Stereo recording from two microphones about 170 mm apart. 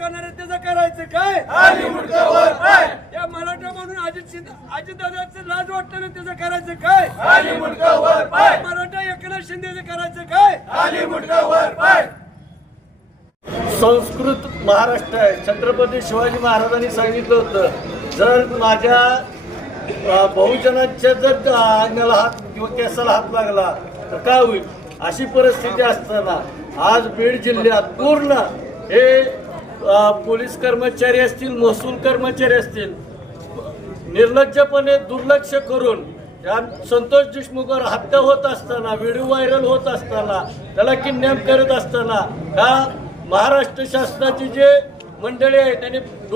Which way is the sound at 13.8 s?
5° right (ahead or behind).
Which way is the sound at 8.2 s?
Centre (ahead or behind).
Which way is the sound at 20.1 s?
20° left (ahead or behind).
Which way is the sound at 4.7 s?
5° right (ahead or behind).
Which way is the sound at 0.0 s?
5° right (ahead or behind).